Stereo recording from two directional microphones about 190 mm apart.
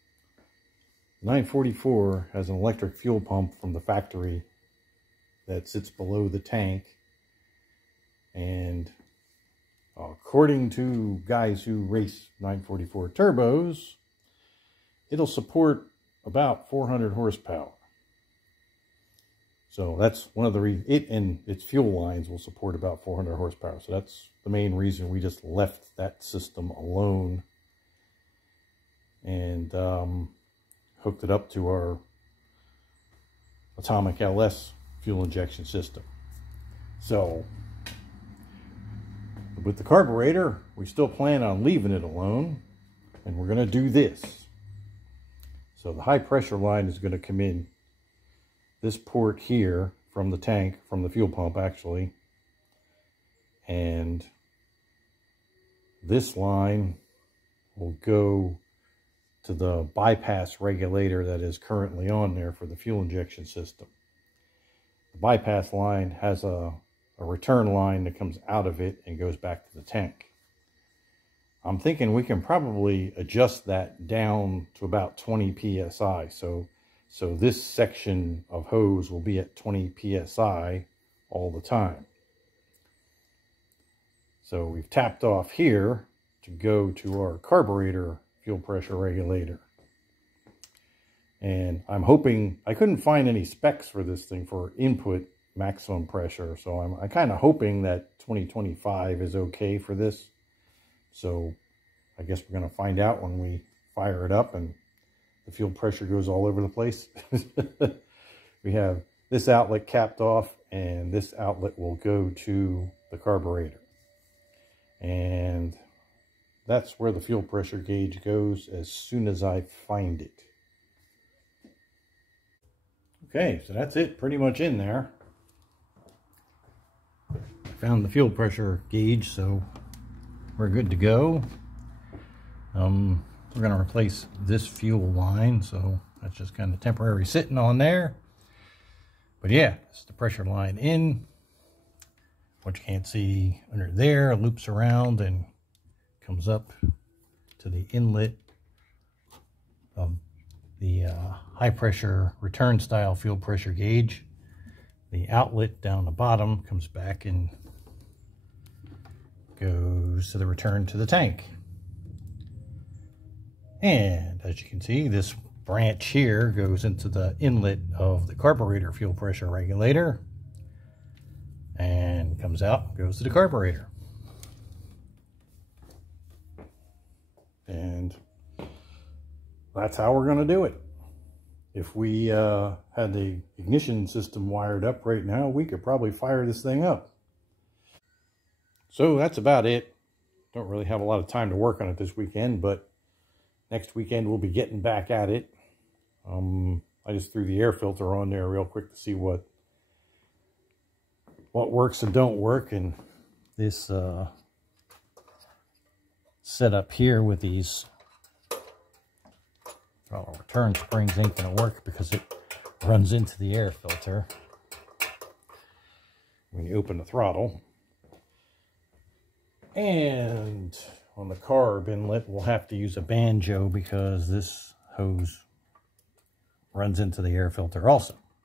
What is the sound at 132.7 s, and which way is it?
Speech, 5° left (ahead or behind).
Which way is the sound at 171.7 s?
Centre (ahead or behind).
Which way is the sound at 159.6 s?
10° right (ahead or behind).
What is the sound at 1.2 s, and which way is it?
Speech, 15° right (ahead or behind).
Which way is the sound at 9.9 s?
10° left (ahead or behind).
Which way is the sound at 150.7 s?
5° left (ahead or behind).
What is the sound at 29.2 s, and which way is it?
Speech, 20° left (ahead or behind).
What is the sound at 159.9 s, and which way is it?
Speech, 15° right (ahead or behind).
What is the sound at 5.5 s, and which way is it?
Speech, 15° right (ahead or behind).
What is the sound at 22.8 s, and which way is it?
Speech, 25° left (ahead or behind).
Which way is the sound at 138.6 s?
Centre (ahead or behind).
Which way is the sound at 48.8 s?
15° right (ahead or behind).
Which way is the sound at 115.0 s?
10° right (ahead or behind).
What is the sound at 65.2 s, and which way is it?
Speech, 10° right (ahead or behind).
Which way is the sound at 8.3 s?
20° right (ahead or behind).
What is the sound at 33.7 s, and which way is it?
Speech, 20° left (ahead or behind).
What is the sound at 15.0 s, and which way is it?
Speech, 20° left (ahead or behind).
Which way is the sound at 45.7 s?
15° right (ahead or behind).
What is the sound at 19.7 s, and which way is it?
Speech, 20° left (ahead or behind).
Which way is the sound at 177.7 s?
Centre (ahead or behind).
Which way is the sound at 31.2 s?
20° left (ahead or behind).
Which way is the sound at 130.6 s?
5° left (ahead or behind).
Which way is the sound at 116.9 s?
25° right (ahead or behind).